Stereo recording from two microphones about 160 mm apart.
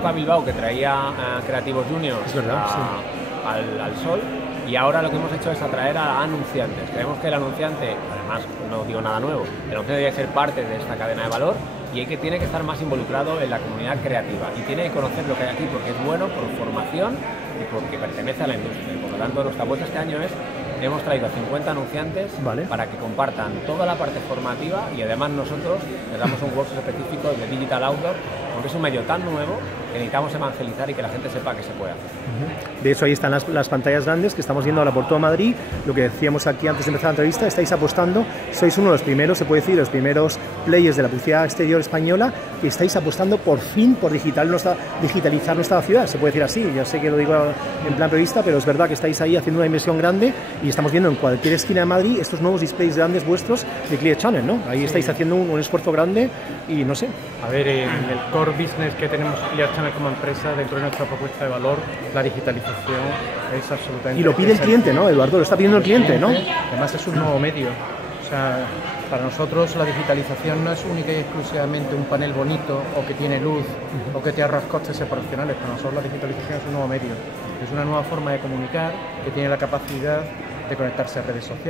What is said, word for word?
A Bilbao, que traía uh, Creativos Juniors es verdad, a, sí. al, al sol, y ahora lo que hemos hecho es atraer a anunciantes. Creemos que el anunciante, además no digo nada nuevo, el anunciante debe ser parte de esta cadena de valor y que tiene que estar más involucrado en la comunidad creativa y tiene que conocer lo que hay aquí porque es bueno por formación y porque pertenece a la industria. Por lo tanto, nuestra apuesta este año es, hemos traído a cincuenta anunciantes vale. para que compartan toda la parte formativa y además nosotros les damos un workshop específico de Digital Outdoor porque es un medio tan nuevo que necesitamos evangelizar y que la gente sepa que se puede hacer. Uh-huh. De hecho, ahí están las, las pantallas grandes que estamos viendo ahora por todo Madrid. Lo que decíamos aquí antes de empezar la entrevista, estáis apostando, sois uno de los primeros, se puede decir, los primeros players de la publicidad exterior española que estáis apostando por fin por digital nuestra, digitalizar nuestra ciudad, se puede decir así. Yo sé que lo digo en plan periodista, pero es verdad que estáis ahí haciendo una inversión grande y estamos viendo en cualquier esquina de Madrid estos nuevos displays grandes vuestros de Clear Channel, ¿no? Ahí sí. estáis haciendo un, un esfuerzo grande y no sé. A ver, en el core business que tenemos Clear Channel como empresa, dentro de nuestra propuesta de valor, la digitalización es absolutamente... Y lo pide el cliente, ¿no, Eduardo? Lo está pidiendo el cliente, ¿no? Además es un nuevo medio. O sea, para nosotros la digitalización no es única y exclusivamente un panel bonito o que tiene luz uh-huh. o que te ahorras costes operacionales. Para nosotros la digitalización es un nuevo medio. Es una nueva forma de comunicar que tiene la capacidad de conectarse a redes sociales.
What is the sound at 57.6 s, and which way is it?
A man's voice, 5° left (ahead or behind).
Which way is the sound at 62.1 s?
15° left (ahead or behind).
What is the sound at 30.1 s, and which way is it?
Speech, 10° right (ahead or behind).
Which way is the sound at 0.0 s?
10° right (ahead or behind).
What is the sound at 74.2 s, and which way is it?
Speech, 20° left (ahead or behind).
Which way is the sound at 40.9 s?
20° left (ahead or behind).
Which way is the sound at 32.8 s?
15° left (ahead or behind).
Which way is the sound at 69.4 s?
20° left (ahead or behind).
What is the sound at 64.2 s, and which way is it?
Speech, 15° left (ahead or behind).